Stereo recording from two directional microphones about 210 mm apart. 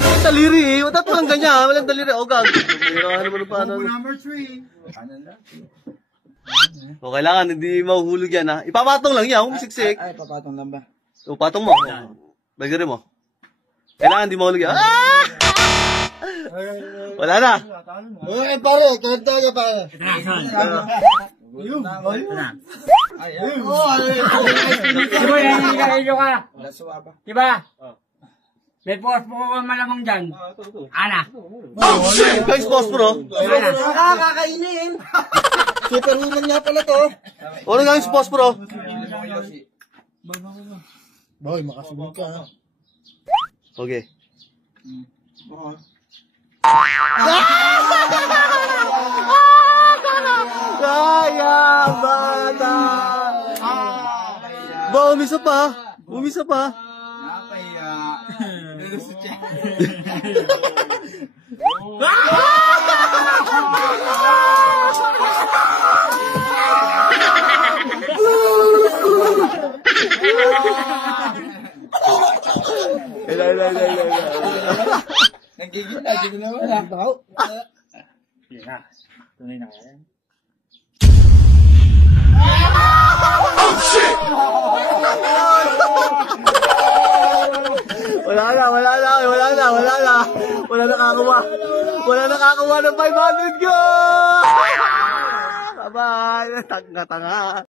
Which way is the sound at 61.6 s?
Centre (ahead or behind).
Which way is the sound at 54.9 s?
Centre (ahead or behind).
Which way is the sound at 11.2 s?
Centre (ahead or behind).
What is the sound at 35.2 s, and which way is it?
Speech, centre (ahead or behind).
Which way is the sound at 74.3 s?
20° left (ahead or behind).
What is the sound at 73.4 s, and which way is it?
Chuckle, 10° left (ahead or behind).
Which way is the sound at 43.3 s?
Centre (ahead or behind).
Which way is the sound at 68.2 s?
25° right (ahead or behind).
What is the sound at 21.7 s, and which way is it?
Speech, 20° right (ahead or behind).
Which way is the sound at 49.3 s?
5° left (ahead or behind).